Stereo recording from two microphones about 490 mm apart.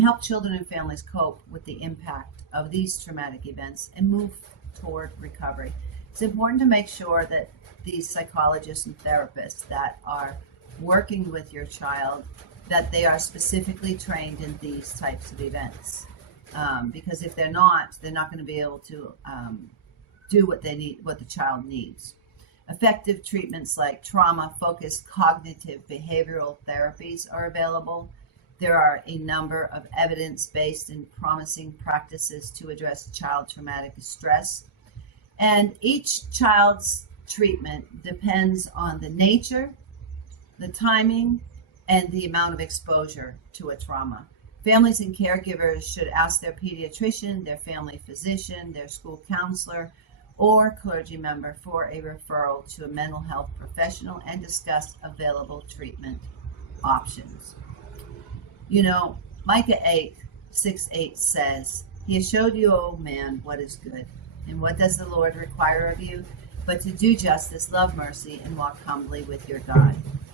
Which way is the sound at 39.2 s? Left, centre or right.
Left.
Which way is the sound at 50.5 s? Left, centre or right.
Left.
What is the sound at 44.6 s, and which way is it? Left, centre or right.
Speech, left.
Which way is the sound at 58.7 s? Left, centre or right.
Left.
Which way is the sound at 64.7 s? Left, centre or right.
Left.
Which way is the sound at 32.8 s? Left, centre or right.
Left.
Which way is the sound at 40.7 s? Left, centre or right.
Left.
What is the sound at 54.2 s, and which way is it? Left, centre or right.
Speech, left.